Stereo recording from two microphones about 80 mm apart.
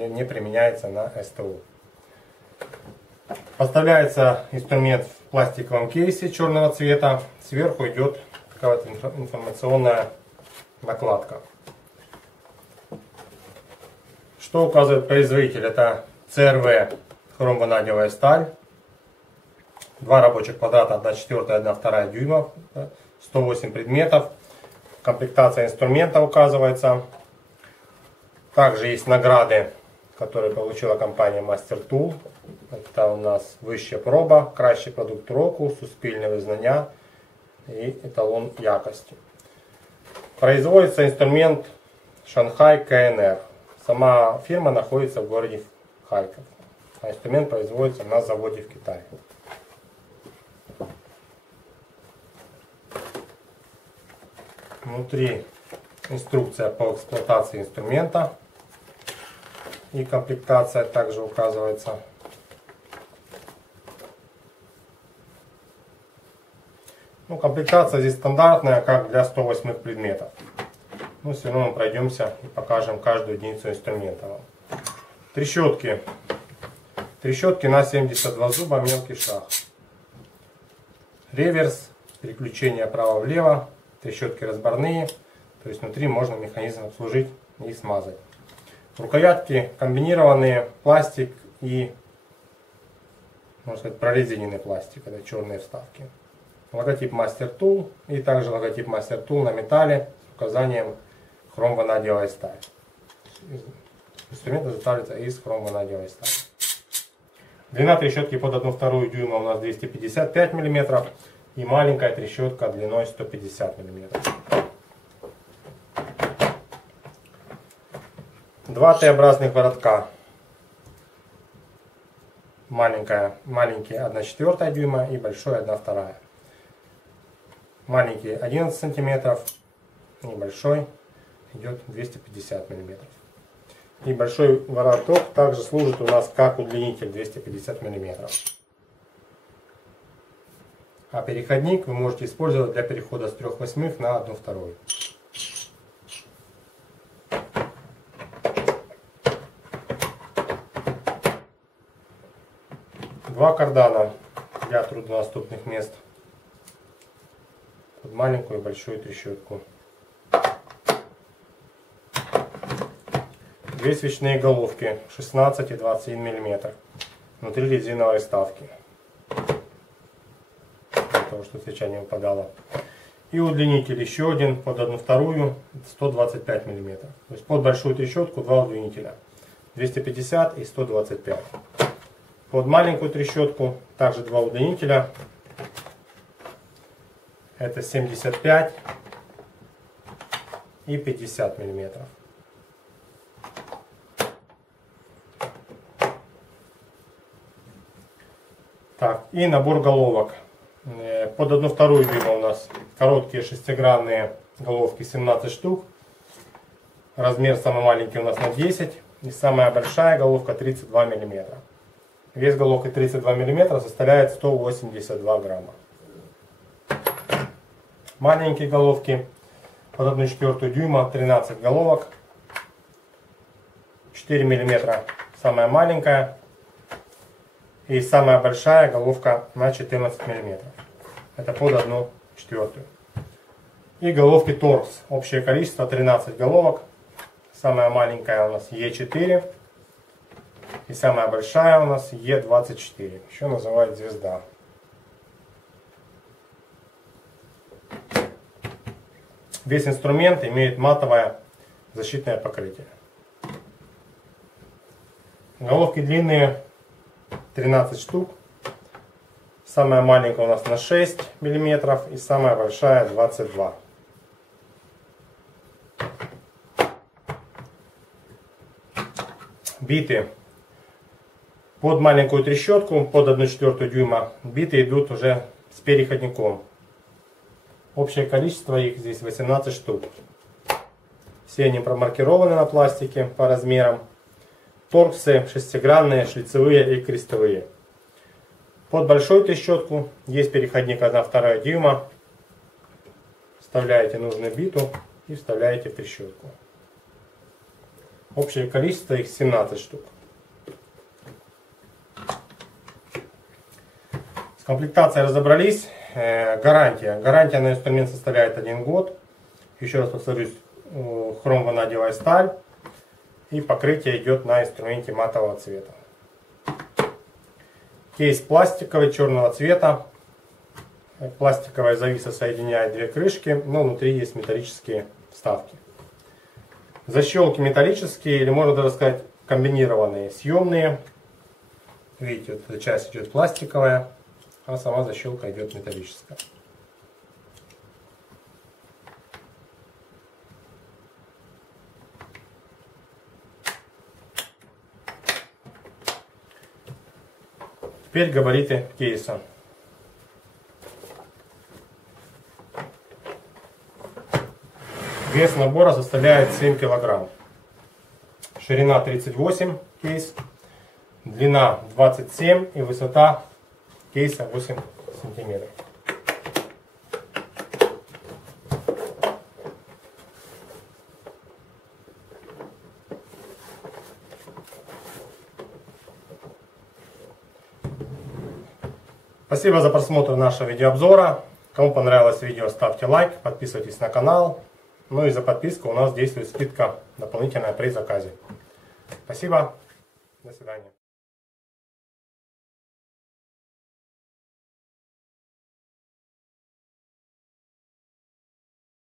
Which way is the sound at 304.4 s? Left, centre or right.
Centre.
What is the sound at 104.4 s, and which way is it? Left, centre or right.
Speech, centre.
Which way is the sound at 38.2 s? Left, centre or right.
Centre.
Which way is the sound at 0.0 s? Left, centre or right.
Centre.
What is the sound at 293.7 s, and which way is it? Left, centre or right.
Speech, centre.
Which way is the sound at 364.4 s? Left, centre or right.
Centre.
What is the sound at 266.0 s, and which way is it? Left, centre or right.
Cupboard open or close, centre.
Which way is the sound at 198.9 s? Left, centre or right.
Centre.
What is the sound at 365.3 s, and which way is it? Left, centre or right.
Shuffling cards, centre.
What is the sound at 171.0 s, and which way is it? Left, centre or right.
Speech, centre.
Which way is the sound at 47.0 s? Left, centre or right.
Centre.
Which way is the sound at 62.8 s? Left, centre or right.
Centre.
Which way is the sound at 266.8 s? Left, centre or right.
Centre.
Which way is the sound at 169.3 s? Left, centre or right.
Centre.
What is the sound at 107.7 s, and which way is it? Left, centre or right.
Speech, centre.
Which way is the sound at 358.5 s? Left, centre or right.
Centre.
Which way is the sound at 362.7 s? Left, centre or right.
Centre.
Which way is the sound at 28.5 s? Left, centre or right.
Centre.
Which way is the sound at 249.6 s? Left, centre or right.
Centre.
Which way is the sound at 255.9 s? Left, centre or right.
Right.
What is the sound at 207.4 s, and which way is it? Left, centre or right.
Speech, centre.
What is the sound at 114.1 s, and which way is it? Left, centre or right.
Speech, centre.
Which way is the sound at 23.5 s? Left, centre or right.
Centre.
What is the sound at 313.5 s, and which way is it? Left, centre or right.
Speech, centre.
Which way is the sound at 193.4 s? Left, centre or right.
Centre.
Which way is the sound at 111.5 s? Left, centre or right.
Centre.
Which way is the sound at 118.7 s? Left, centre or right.
Centre.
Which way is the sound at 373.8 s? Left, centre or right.
Centre.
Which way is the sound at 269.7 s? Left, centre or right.
Centre.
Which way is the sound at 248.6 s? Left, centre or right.
Centre.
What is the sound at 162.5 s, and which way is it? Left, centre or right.
Drawer open or close, centre.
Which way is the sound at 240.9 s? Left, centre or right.
Centre.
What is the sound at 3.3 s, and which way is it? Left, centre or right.
Speech, centre.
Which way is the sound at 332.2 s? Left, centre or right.
Centre.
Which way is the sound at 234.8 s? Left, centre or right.
Centre.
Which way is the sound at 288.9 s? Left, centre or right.
Centre.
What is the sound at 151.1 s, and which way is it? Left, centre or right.
Chopping, centre.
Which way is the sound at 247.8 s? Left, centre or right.
Centre.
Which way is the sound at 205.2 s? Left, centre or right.
Centre.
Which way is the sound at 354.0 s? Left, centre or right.
Centre.